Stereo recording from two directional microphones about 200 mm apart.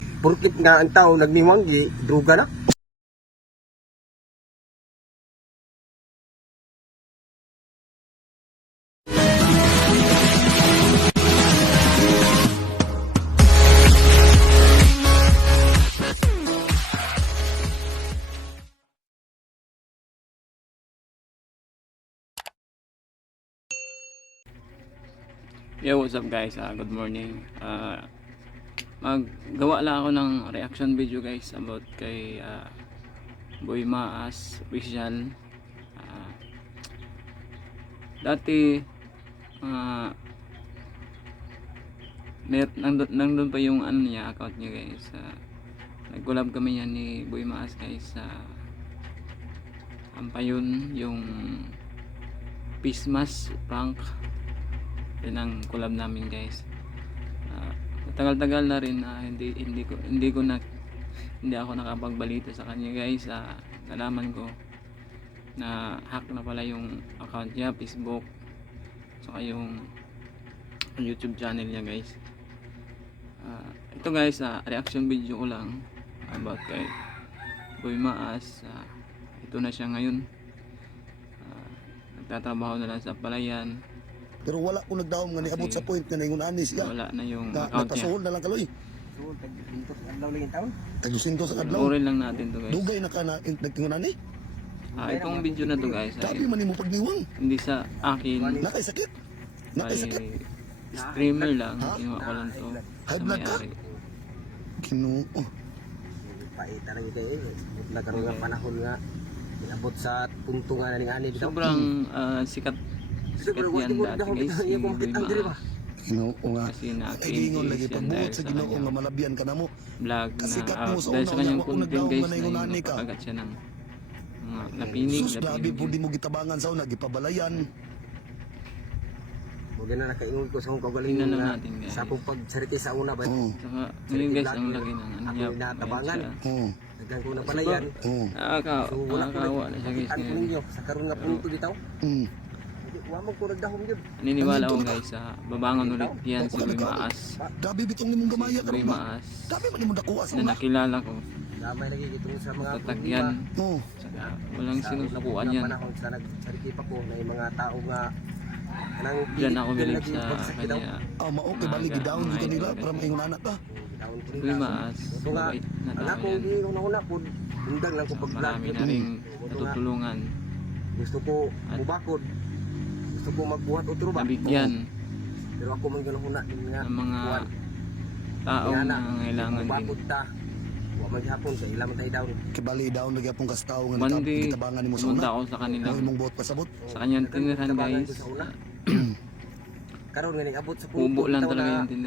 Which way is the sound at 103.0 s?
20° right (ahead or behind).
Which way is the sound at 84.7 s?
20° right (ahead or behind).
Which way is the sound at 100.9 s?
Centre (ahead or behind).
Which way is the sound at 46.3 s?
Centre (ahead or behind).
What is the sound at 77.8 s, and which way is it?
A man's voice, centre (ahead or behind).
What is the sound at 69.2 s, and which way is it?
A man's voice, centre (ahead or behind).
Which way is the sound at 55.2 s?
Centre (ahead or behind).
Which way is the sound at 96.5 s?
20° right (ahead or behind).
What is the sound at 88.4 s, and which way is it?
Speech, 25° right (ahead or behind).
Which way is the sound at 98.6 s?
20° right (ahead or behind).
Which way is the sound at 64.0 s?
Centre (ahead or behind).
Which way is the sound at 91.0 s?
20° right (ahead or behind).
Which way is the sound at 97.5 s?
Centre (ahead or behind).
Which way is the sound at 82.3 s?
Centre (ahead or behind).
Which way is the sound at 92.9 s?
25° right (ahead or behind).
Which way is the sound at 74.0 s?
Centre (ahead or behind).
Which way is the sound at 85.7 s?
20° right (ahead or behind).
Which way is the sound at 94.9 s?
Centre (ahead or behind).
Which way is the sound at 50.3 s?
Centre (ahead or behind).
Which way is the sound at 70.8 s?
5° left (ahead or behind).